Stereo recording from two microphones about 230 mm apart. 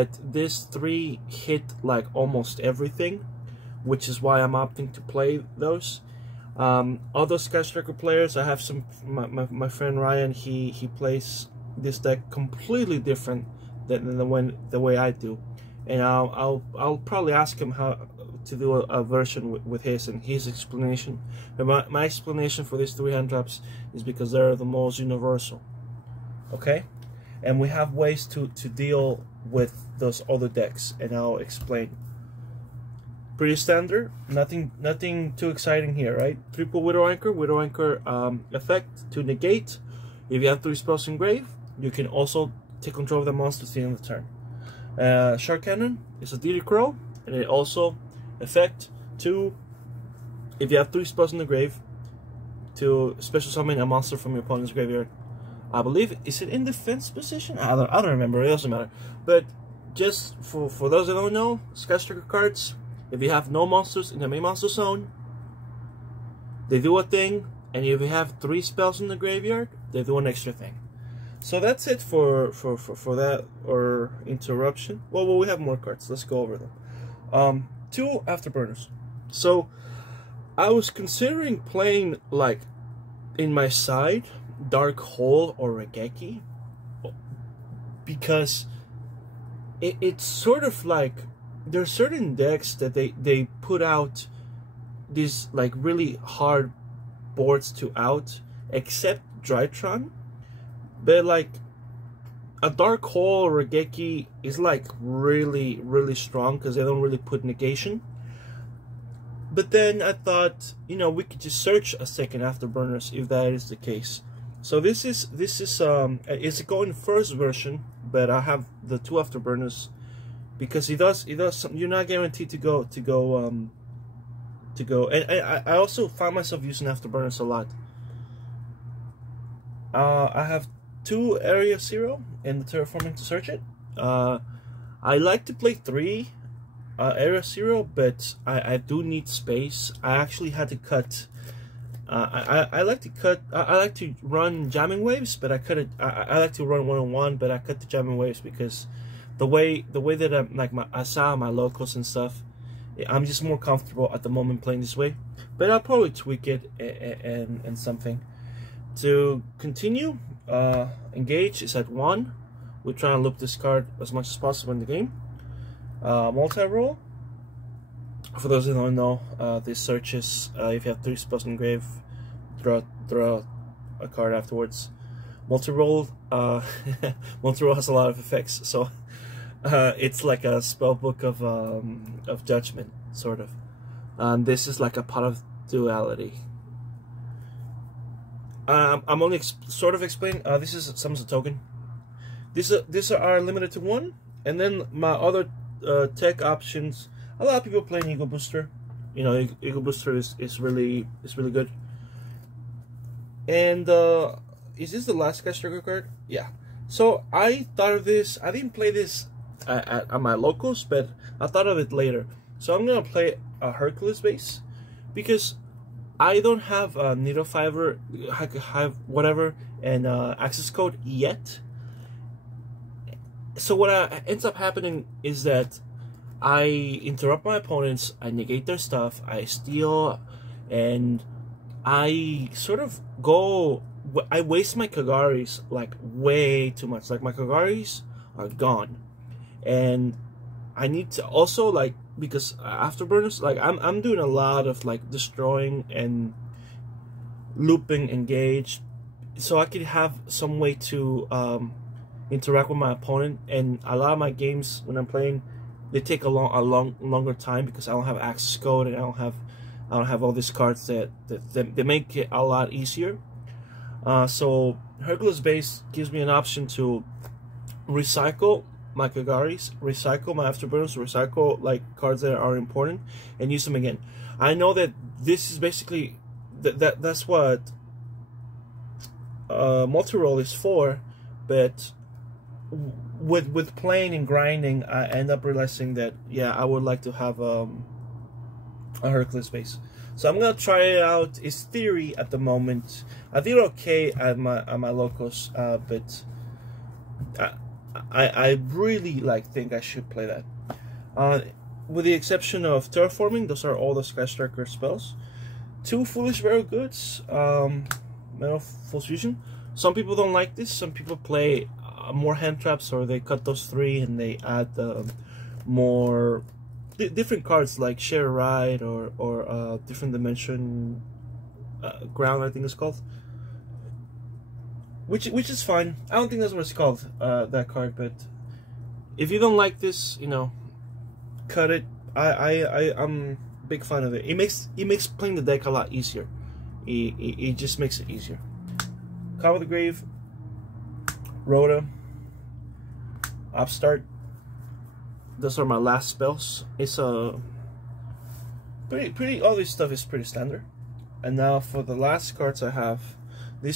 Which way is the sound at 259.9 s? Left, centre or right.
Right.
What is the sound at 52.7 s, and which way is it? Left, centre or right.
Speech, right.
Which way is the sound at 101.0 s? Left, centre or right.
Right.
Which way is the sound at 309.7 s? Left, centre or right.
Right.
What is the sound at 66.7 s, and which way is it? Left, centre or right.
Speech, right.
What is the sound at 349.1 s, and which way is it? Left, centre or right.
A man's voice, right.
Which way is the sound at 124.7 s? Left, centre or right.
Right.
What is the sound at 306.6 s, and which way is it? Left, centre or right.
Speech, right.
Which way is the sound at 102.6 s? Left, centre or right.
Right.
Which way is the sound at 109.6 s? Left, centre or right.
Right.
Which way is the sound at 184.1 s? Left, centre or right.
Centre.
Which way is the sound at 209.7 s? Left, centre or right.
Right.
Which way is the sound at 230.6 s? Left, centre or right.
Right.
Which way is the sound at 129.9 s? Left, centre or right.
Right.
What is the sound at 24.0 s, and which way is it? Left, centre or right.
Speech, right.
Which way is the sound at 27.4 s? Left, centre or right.
Right.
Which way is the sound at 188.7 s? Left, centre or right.
Right.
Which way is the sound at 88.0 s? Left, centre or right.
Right.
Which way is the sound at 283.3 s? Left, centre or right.
Right.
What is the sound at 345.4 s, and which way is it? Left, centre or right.
Speech, right.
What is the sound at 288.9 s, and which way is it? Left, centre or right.
Speech, right.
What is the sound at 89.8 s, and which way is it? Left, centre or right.
Speech, right.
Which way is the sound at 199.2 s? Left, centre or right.
Right.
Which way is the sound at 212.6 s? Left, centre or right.
Right.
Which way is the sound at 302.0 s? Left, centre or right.
Right.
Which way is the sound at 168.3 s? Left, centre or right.
Right.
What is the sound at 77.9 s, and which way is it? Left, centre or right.
Speech, right.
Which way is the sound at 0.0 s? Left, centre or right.
Right.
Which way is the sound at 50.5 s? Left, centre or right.
Right.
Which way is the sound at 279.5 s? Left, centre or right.
Right.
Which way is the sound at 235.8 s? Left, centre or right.
Right.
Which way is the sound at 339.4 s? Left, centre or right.
Right.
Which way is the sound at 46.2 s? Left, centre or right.
Right.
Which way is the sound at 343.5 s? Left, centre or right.
Right.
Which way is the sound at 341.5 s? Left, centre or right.
Right.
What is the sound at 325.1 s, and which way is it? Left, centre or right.
Speech, right.